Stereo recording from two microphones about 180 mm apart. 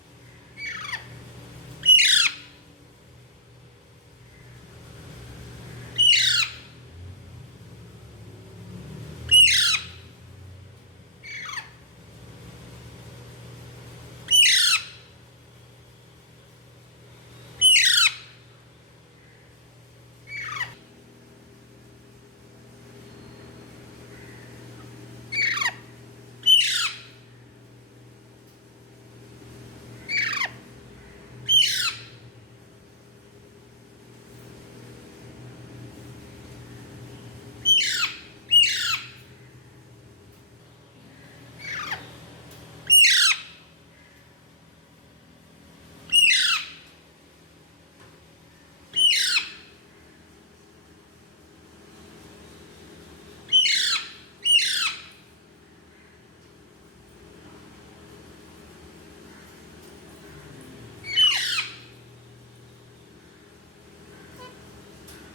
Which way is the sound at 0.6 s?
45° left (ahead or behind).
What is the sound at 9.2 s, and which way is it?
Squawk, 10° right (ahead or behind).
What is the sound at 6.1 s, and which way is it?
Squawk, 25° right (ahead or behind).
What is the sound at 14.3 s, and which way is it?
Squawk, 15° right (ahead or behind).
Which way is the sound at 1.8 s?
10° right (ahead or behind).